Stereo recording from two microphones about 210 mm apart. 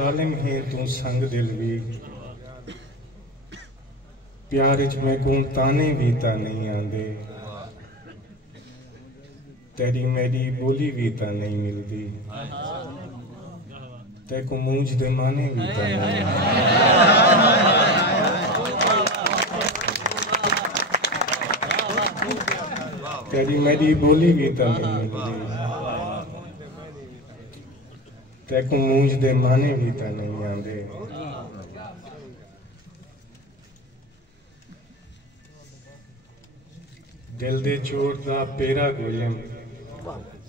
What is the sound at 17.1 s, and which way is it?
Speech, 55° left (ahead or behind).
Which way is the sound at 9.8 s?
45° left (ahead or behind).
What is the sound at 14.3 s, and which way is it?
A man's voice, 45° left (ahead or behind).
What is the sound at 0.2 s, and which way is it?
A man's voice, 45° right (ahead or behind).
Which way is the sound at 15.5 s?
60° right (ahead or behind).